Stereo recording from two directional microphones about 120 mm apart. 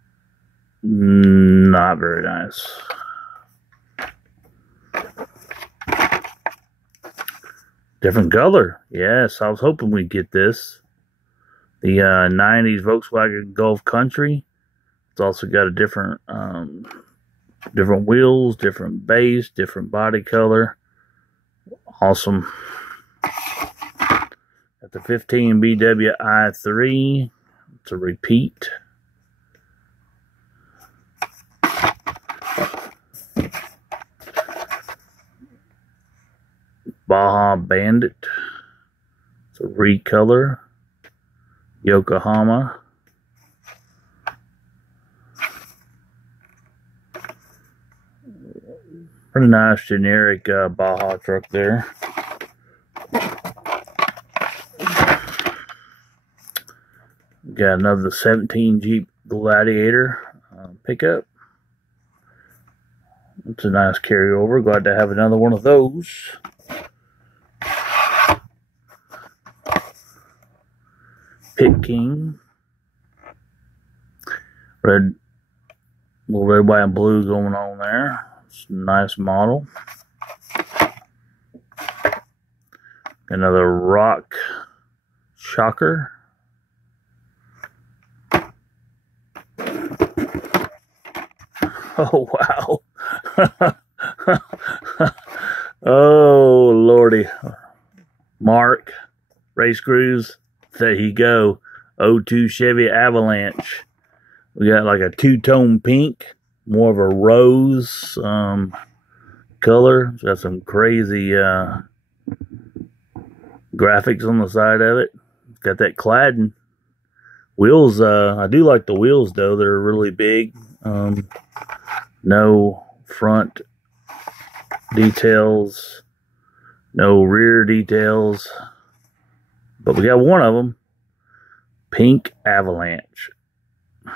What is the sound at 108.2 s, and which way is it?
Speech, 25° left (ahead or behind).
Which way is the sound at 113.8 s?
15° left (ahead or behind).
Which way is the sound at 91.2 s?
20° left (ahead or behind).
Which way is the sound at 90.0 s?
65° left (ahead or behind).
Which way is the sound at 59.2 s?
10° left (ahead or behind).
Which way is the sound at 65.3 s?
35° left (ahead or behind).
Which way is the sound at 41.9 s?
5° left (ahead or behind).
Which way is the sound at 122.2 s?
10° left (ahead or behind).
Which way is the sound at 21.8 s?
10° left (ahead or behind).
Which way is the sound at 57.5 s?
15° left (ahead or behind).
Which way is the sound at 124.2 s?
75° left (ahead or behind).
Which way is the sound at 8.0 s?
10° left (ahead or behind).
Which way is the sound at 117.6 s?
30° left (ahead or behind).